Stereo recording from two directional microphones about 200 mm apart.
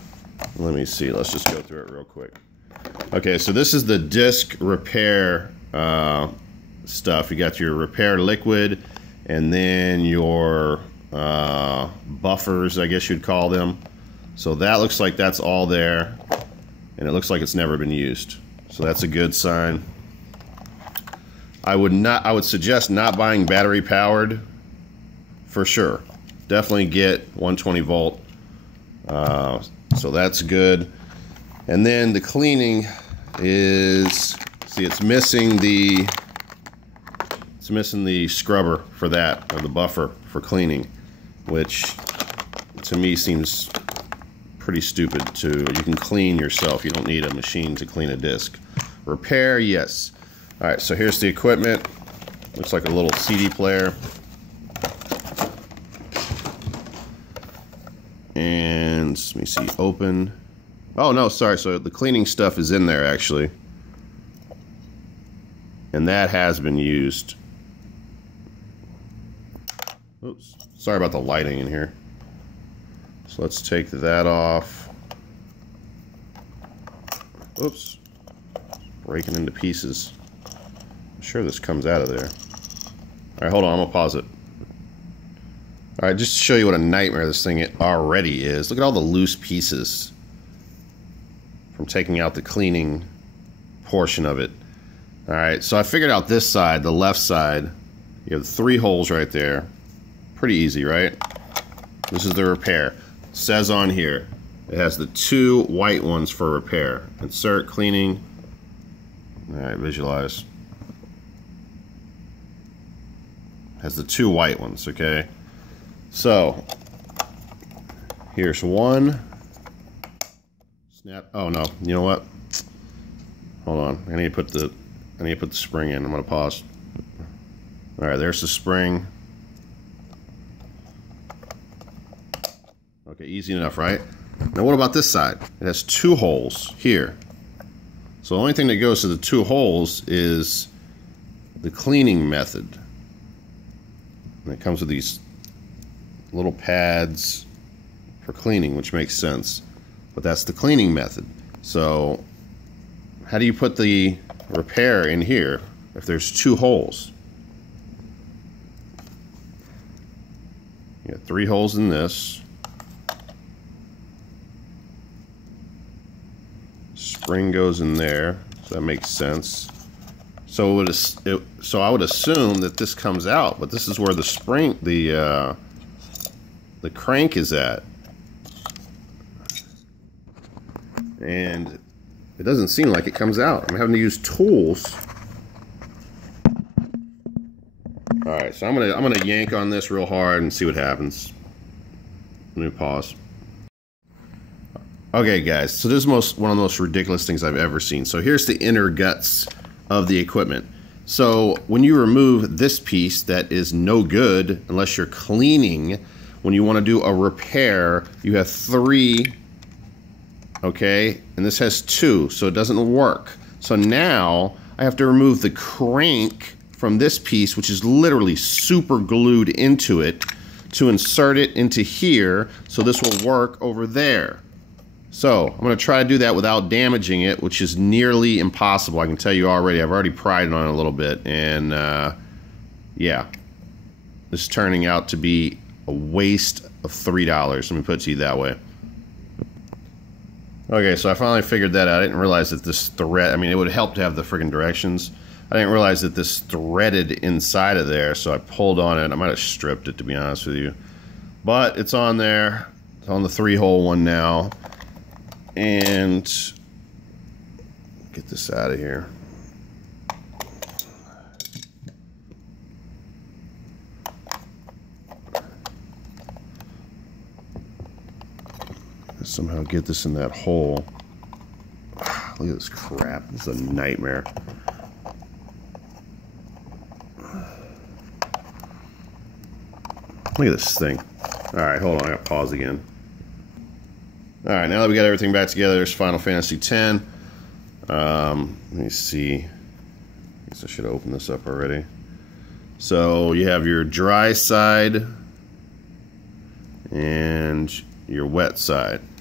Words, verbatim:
Let me see. Let's just go through it real quick. Okay, so this is the disc repair uh, stuff. You got your repair liquid, and then your uh, buffers, I guess you'd call them. So that looks like that's all there, and it looks like it's never been used. So that's a good sign. I would not. I would suggest not buying battery powered for sure. Definitely get one twenty volt. Uh, so that's good. And then the cleaning is, see, it's missing the it's missing the scrubber for that, or the buffer for cleaning, which to me seems pretty stupid. To you can clean yourself. You don't need a machine to clean a disc. Repair, yes. All right, so here's the equipment. Looks like a little C D player. And let me see, open. Oh no, sorry, so the cleaning stuff is in there actually. And that has been used. Oops, sorry about the lighting in here. So let's take that off. Oops, breaking into pieces. I'm sure this comes out of there. All right, hold on, I'm gonna pause it. All right, just to show you what a nightmare this thing already is. Look at all the loose pieces from taking out the cleaning portion of it. All right, so I figured out this side, the left side. You have three holes right there. Pretty easy, right? This is the repair. It says on here, it has the two white ones for repair. Insert, cleaning. All right, visualize. It has the two white ones, okay? So, here's one. Snap. Oh no, you know what? Hold on. I need to put the I need to put the spring in. I'm gonna pause. Alright, there's the spring. Okay, easy enough, right? Now what about this side? It has two holes here. So the only thing that goes to the two holes is the cleaning method. And it comes with these little pads for cleaning, which makes sense. But that's the cleaning method. So how do you put the repair in here if there's two holes? You got three holes in this. Spring goes in there, so that makes sense. So it would, it, so I would assume that this comes out, but this is where the spring, the uh, the crank is at. And it doesn't seem like it comes out. I'm having to use tools. All right, so I'm gonna I'm gonna yank on this real hard and see what happens. Let me pause. Okay, guys. So this is most one of the most ridiculous things I've ever seen. So here's the inner guts of the equipment. So when you remove this piece that is no good unless you're cleaning, when you want to do a repair, you have three. Okay, and this has two, so it doesn't work. So now I have to remove the crank from this piece, which is literally super glued into it, to insert it into here, so this will work over there. So I'm going to try to do that without damaging it, which is nearly impossible. I can tell you already. I've already pried on it a little bit, and uh, yeah, this is turning out to be a waste of three dollars. Let me put it to you that way. Okay, so I finally figured that out. I didn't realize that this thread, I mean, it would help to have the friggin' directions. I didn't realize that this threaded inside of there, so I pulled on it. I might have stripped it, to be honest with you. But it's on there. It's on the three-hole one now. And get this out of here. Somehow get this in that hole. Look at this crap. This is a nightmare. Look at this thing. Alright, hold on. I gotta pause again. Alright, now that we got everything back together, there's Final Fantasy X. Um, let me see. I guess I should open this up already. So you have your dry side and your wet side.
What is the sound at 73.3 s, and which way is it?
Speech, 10° left (ahead or behind).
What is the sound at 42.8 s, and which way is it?
Speech, 5° left (ahead or behind).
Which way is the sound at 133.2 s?
Centre (ahead or behind).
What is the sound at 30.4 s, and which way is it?
Speech, 20° left (ahead or behind).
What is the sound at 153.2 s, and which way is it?
Speech, centre (ahead or behind).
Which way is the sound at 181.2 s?
15° right (ahead or behind).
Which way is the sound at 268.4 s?
Centre (ahead or behind).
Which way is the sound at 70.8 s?
5° left (ahead or behind).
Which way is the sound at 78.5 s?
15° left (ahead or behind).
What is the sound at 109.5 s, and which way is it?
Speech, 5° left (ahead or behind).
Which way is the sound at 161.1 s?
5° left (ahead or behind).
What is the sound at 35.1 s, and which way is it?
Speech, 5° left (ahead or behind).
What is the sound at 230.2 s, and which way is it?
Speech, 5° left (ahead or behind).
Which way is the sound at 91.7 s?
Centre (ahead or behind).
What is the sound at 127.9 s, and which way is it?
Speech, 5° left (ahead or behind).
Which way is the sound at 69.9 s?
20° left (ahead or behind).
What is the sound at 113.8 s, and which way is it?
Speech, centre (ahead or behind).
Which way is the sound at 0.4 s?
15° left (ahead or behind).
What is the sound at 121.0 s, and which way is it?
Speech, centre (ahead or behind).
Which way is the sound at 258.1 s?
5° left (ahead or behind).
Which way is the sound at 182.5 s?
5° right (ahead or behind).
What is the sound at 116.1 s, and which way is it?
Typing, 5° left (ahead or behind).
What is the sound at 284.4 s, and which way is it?
Speech, 10° left (ahead or behind).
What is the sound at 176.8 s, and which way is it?
Speech, centre (ahead or behind).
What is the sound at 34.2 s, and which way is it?
Typing, 10° left (ahead or behind).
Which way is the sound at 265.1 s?
5° left (ahead or behind).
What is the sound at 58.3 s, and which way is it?
Speech, 20° left (ahead or behind).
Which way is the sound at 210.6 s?
5° left (ahead or behind).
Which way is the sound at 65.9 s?
5° left (ahead or behind).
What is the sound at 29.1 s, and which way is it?
Speech, 10° left (ahead or behind).